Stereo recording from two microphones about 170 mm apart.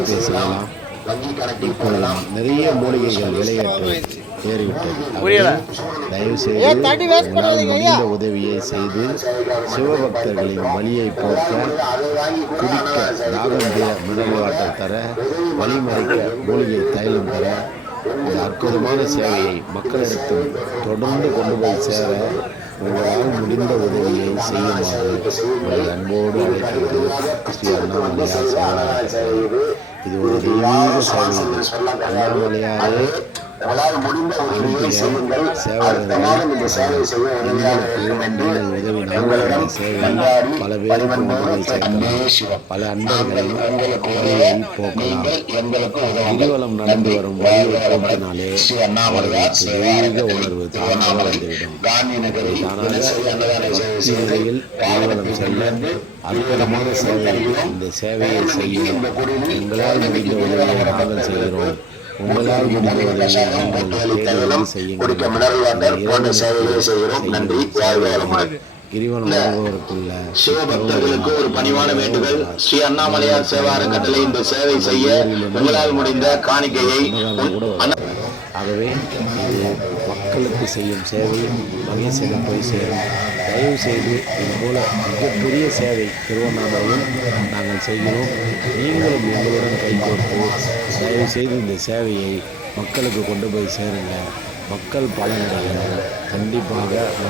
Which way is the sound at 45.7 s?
60° right (ahead or behind).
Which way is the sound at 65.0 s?
10° right (ahead or behind).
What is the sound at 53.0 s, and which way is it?
A man's voice, 60° right (ahead or behind).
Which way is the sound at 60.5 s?
90° right.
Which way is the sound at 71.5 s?
10° left (ahead or behind).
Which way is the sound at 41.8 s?
65° right (ahead or behind).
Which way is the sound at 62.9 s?
70° right (ahead or behind).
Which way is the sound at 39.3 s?
20° right (ahead or behind).